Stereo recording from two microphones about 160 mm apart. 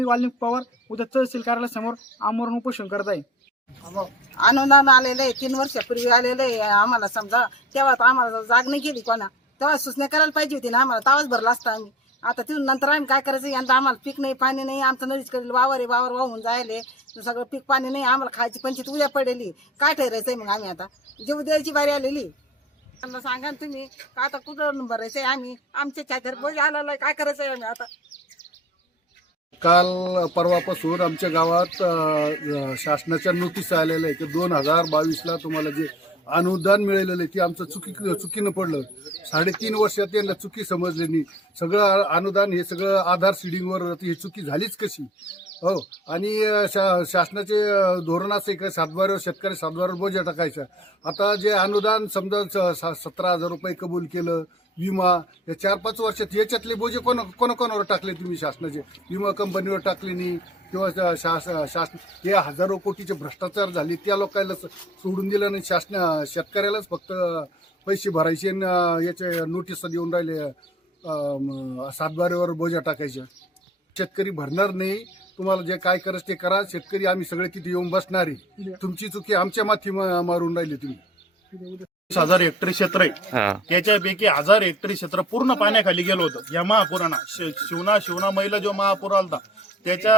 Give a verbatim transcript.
वाल्मिक पवार उद्या तहसील कार्यालयासमोर आमरण उपोषण करत आहे. अनुदान आलेलं आहे, तीन वर्षापूर्वी आलेलं आहे आम्हाला. समजा तेव्हा आम्हाला जाग नाही केली कोणा, तेव्हा सूचना करायला पाहिजे होती ना आम्हाला, तेव्हाच भरला असता आम्ही. आता तिथून नंतर आम्ही काय करायचं, यंदा आम्हाला पीक नाही, पाणी नाही, आमचं नदीच करेल वावर आहे, वावर वाहून जायले सगळं पीक पाणी नाही, आम्हाला खायची पंचायत उद्या पडेली. काय ठरायचंय मग आम्ही आता, जेव द्यायची बारी आलेली. त्यांना सांगा ना तुम्ही का आता कुठं भरायचंय आम्ही, आमच्या चादर बोज आलेला काय करायचंय आम्ही आता. काल परवापासून आमच्या गावात शासनाच्या नोटीस आलेल्या आहे की दोन हजार बावीसला तुम्हाला जे अनुदान मिळालेलं आहे ते आमचं चुकी चुकीनं पडलं. साडेतीन वर्षात यांना चुकी समजली नाही. सगळं अनुदान हे सगळं आधार सीडिंगवर ही चुकी झालीच कशी हो. आणि शा शासनाचे धोरण असं आहे सातबाऱ्यावर शेतकरी सातबाऱ्यावर बोजा टाकायचा. आता जे अनुदान समजा सतरा हजार रुपये कबूल केलं, विमा या चार पाच वर्षात याच्यातले बोजे कोणा कोणाकोणावर टाकले तुम्ही शासनाचे, विमा कंपनीवर टाकले नाही किंवा शास शासन हे हजारो कोटीचे भ्रष्टाचार झाले त्या लोकांना सोडून दिलं नाही. शासन शेतकऱ्यालाच फक्त पैसे भरायचे आणि याचे नोटीस देऊन राहिले सातबाऱ्यावर बोजा टाकायचे. शेतकरी भरणार नाही, तुम्हाला जे काय करायचं ते करा. शेतकरी आम्ही सगळे तिथे येऊन बसणार आहे. तुमची चुकी आमच्या माथी मारून राहिली तुम्ही. हजार हेक्टर क्षेत्र आहे, त्याच्यापैकी हजार हेक्टर क्षेत्र पूर्ण पाण्याखाली गेलं होतं या महापुराना. शिवना शिवना महिला जो महापूर आलता त्याच्या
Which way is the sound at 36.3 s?
35° left (ahead or behind).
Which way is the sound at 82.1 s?
35° left (ahead or behind).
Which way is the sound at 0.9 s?
40° left (ahead or behind).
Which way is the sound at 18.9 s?
40° left (ahead or behind).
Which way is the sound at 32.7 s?
40° left (ahead or behind).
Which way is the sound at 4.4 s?
45° left (ahead or behind).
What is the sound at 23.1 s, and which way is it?
Speech, 35° left (ahead or behind).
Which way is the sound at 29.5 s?
40° left (ahead or behind).